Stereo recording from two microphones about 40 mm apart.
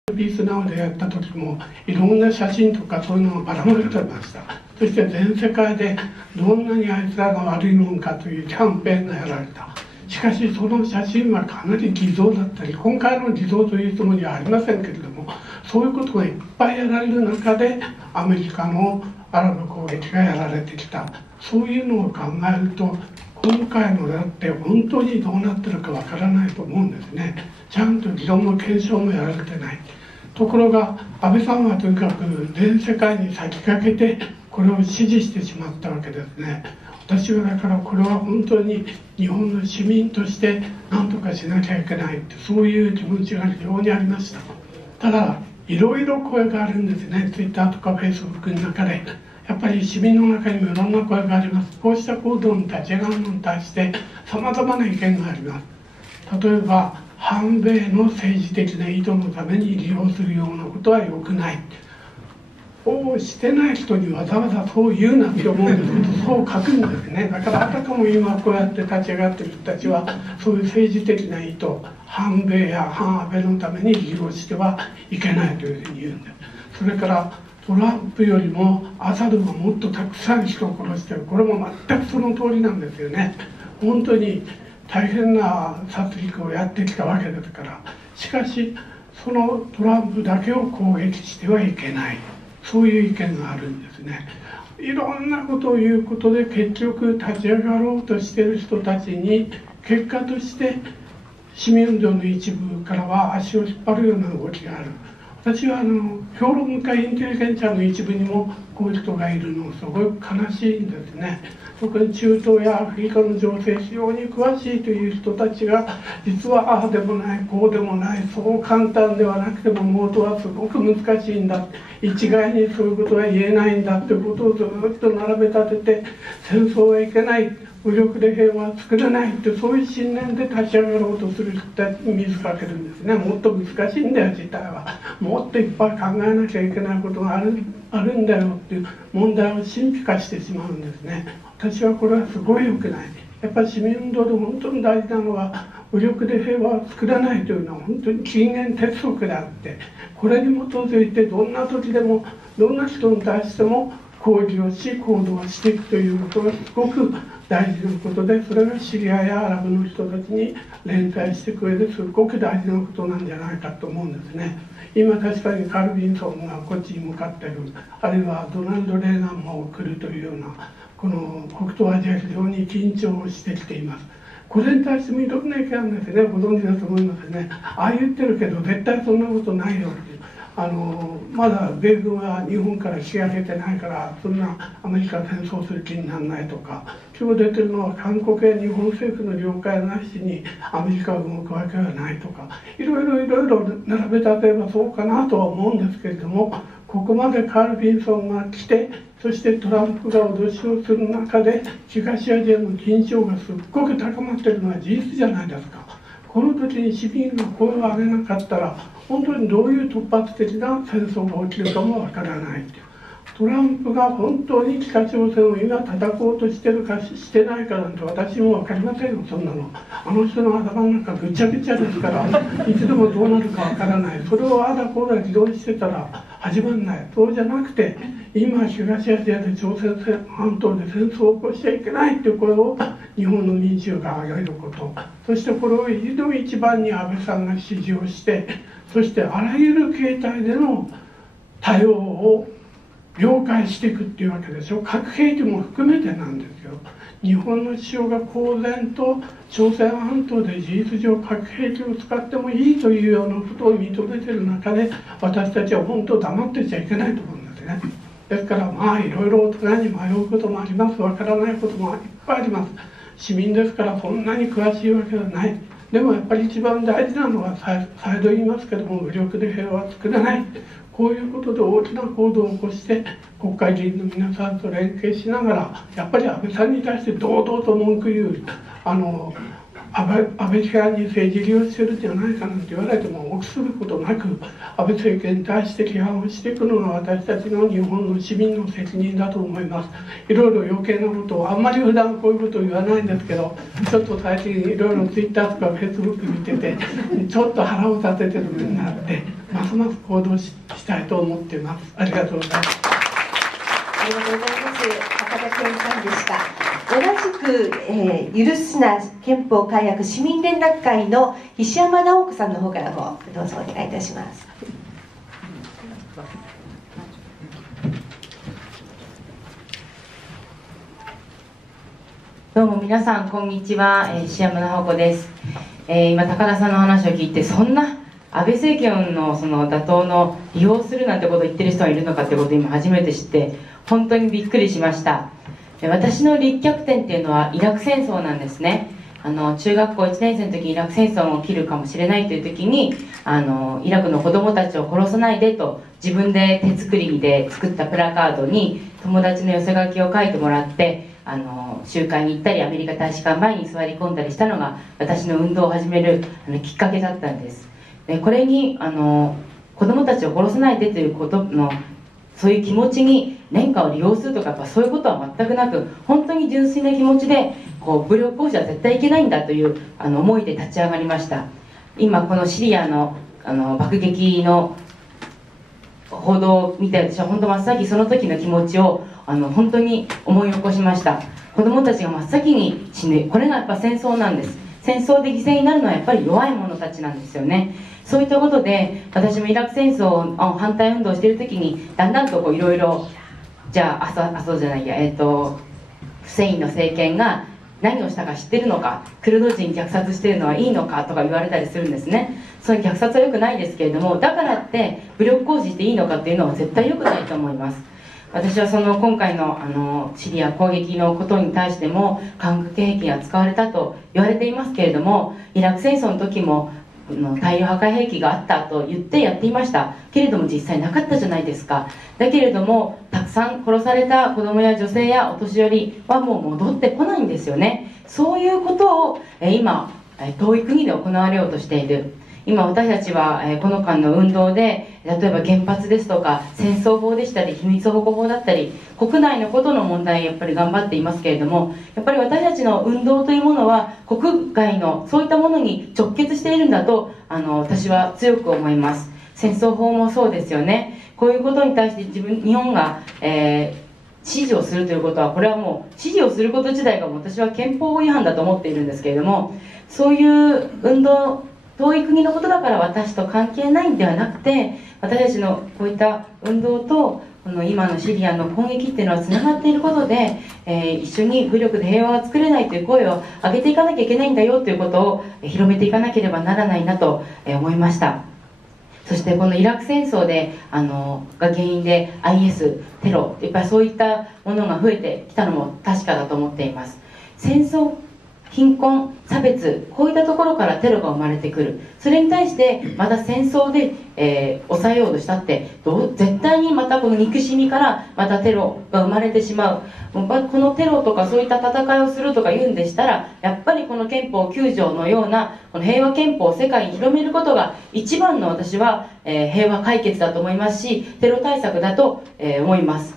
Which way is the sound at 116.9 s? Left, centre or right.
Centre.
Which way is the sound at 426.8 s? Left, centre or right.
Centre.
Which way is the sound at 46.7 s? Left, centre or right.
Centre.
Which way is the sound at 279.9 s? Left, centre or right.
Centre.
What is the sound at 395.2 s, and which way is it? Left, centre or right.
Speech, right.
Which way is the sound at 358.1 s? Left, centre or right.
Centre.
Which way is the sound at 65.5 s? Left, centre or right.
Centre.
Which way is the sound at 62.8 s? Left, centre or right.
Centre.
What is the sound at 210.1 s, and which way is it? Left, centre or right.
Speech, centre.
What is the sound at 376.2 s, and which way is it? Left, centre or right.
Speech, centre.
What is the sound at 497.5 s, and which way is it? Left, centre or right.
A woman's voice, centre.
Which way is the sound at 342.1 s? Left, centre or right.
Centre.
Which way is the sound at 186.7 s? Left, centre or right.
Centre.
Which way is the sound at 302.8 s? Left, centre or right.
Centre.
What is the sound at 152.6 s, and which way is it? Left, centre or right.
Speech, centre.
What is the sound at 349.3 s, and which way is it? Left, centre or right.
Speech, centre.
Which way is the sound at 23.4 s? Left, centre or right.
Centre.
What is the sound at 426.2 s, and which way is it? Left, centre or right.
Speech, centre.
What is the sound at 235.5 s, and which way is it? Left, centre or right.
Speech, right.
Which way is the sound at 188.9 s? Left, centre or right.
Centre.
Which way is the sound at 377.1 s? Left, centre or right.
Centre.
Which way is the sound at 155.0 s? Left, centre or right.
Centre.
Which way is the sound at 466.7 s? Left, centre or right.
Centre.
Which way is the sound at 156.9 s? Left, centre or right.
Centre.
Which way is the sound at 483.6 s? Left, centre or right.
Centre.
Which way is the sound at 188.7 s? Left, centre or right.
Centre.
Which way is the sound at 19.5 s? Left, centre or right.
Right.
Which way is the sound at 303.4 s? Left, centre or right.
Centre.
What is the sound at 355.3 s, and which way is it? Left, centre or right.
Speech, centre.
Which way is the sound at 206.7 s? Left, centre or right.
Centre.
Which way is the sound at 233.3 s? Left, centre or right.
Centre.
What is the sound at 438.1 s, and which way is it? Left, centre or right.
Speech, right.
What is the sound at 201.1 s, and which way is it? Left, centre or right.
Speech, centre.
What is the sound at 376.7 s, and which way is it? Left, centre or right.
Speech, right.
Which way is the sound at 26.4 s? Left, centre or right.
Right.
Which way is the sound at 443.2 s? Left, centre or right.
Centre.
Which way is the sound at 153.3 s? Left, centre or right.
Centre.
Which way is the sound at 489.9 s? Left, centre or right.
Centre.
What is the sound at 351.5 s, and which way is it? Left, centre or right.
Speech, right.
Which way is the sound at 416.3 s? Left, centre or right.
Centre.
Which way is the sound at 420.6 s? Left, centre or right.
Centre.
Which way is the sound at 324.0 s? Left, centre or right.
Centre.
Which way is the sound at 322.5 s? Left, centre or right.
Centre.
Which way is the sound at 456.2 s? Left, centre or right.
Centre.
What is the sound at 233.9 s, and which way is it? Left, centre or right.
Speech, centre.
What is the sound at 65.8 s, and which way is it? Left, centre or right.
A man's voice, centre.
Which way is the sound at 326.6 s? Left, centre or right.
Centre.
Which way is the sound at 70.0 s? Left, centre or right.
Centre.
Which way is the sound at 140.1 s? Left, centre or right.
Centre.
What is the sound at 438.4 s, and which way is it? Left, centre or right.
Speech, centre.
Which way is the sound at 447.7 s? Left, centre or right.
Centre.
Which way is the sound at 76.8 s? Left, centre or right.
Centre.